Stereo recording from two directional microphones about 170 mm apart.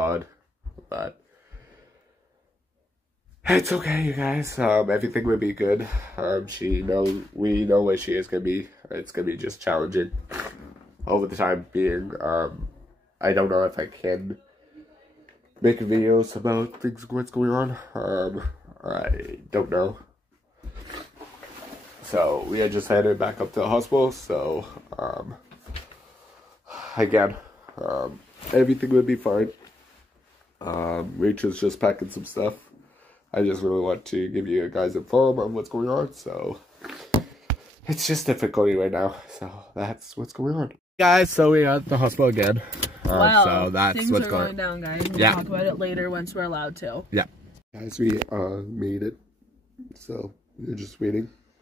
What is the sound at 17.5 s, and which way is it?
Speech, 15° right (ahead or behind).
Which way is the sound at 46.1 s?
20° left (ahead or behind).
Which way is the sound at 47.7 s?
5° right (ahead or behind).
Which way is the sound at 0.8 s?
15° right (ahead or behind).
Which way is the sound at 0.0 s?
15° right (ahead or behind).